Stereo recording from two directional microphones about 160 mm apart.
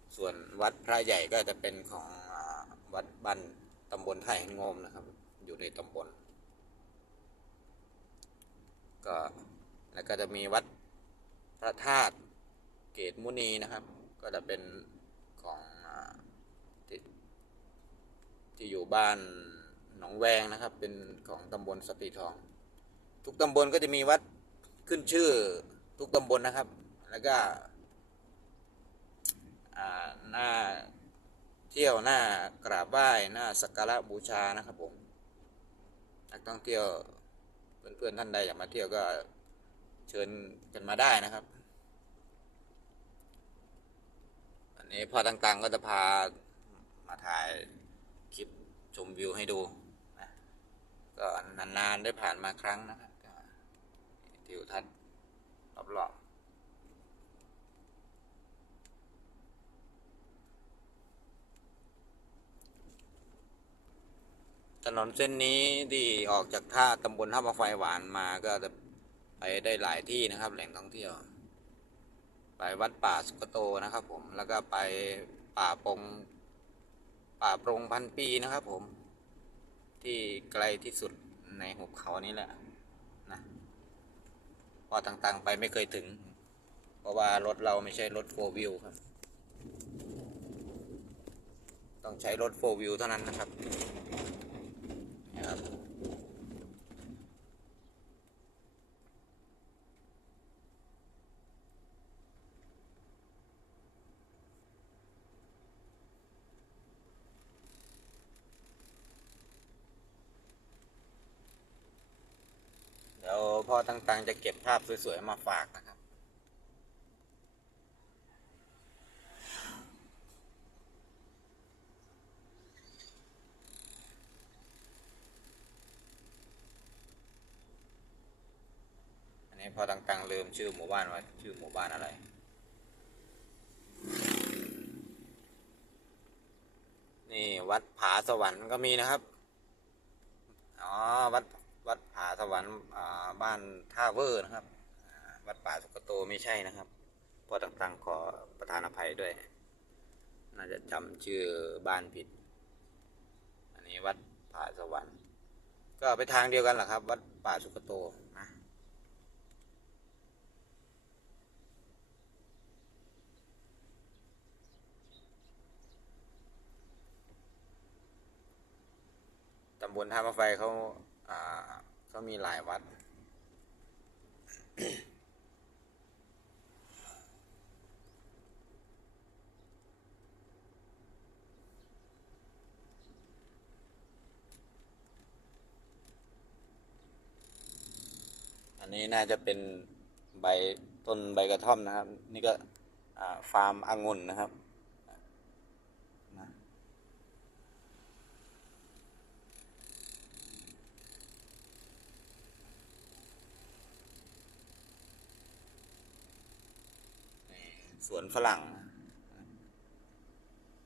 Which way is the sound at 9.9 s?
20° left (ahead or behind).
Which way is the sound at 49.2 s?
10° left (ahead or behind).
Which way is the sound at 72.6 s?
10° left (ahead or behind).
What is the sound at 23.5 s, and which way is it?
A man's voice, 20° left (ahead or behind).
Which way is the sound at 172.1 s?
15° left (ahead or behind).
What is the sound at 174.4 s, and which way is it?
Throat clearing, 20° left (ahead or behind).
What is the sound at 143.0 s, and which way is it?
A man's voice, 20° left (ahead or behind).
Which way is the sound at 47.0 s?
10° left (ahead or behind).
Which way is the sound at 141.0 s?
20° left (ahead or behind).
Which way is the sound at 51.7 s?
5° left (ahead or behind).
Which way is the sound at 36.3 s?
15° left (ahead or behind).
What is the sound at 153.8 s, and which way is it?
Speech, 15° left (ahead or behind).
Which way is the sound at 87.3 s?
Centre (ahead or behind).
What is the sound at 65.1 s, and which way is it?
A man's voice, 5° left (ahead or behind).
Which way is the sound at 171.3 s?
15° left (ahead or behind).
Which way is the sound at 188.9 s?
20° left (ahead or behind).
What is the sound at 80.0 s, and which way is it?
A man's voice, 10° left (ahead or behind).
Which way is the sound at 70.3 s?
10° left (ahead or behind).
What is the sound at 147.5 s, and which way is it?
Speech, 20° left (ahead or behind).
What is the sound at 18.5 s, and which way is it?
A man's voice, 20° left (ahead or behind).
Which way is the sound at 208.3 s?
25° left (ahead or behind).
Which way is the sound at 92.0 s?
15° left (ahead or behind).